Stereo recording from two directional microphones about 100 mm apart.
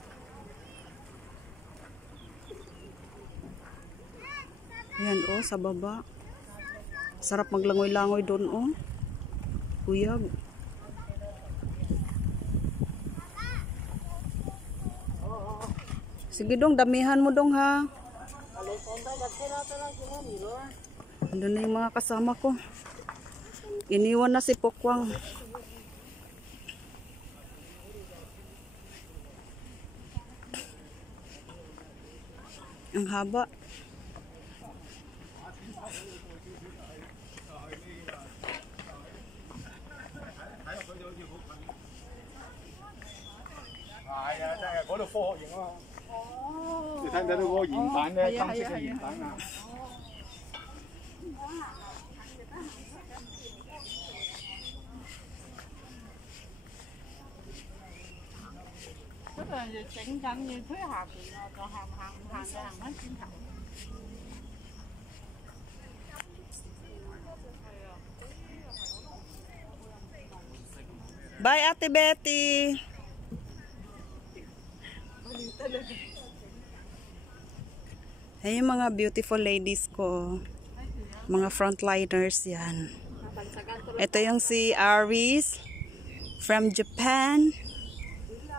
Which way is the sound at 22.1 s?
5° left (ahead or behind).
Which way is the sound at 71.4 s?
15° left (ahead or behind).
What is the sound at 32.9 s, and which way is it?
Speech, 5° left (ahead or behind).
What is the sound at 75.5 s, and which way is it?
Bird, 10° left (ahead or behind).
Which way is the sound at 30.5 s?
15° left (ahead or behind).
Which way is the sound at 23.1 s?
5° left (ahead or behind).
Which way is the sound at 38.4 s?
40° left (ahead or behind).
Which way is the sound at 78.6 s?
10° right (ahead or behind).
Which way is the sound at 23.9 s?
10° right (ahead or behind).